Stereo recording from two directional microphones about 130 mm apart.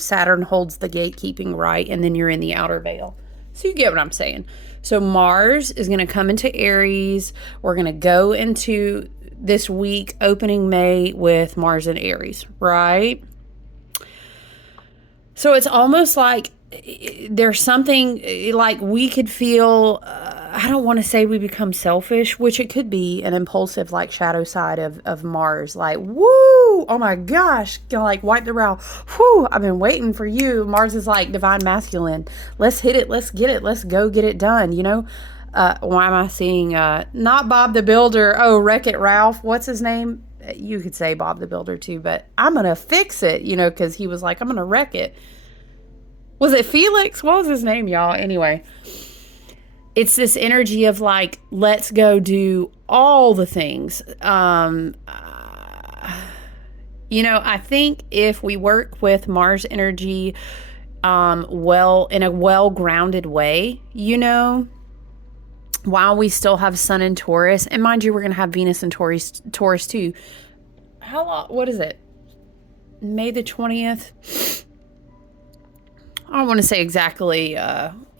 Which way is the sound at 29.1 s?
15° right (ahead or behind).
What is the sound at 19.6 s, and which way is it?
Speech, 70° right (ahead or behind).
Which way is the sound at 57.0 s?
90° right.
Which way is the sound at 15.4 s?
50° right (ahead or behind).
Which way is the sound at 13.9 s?
60° right (ahead or behind).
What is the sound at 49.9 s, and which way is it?
Speech, 50° right (ahead or behind).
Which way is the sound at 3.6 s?
40° right (ahead or behind).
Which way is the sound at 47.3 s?
50° right (ahead or behind).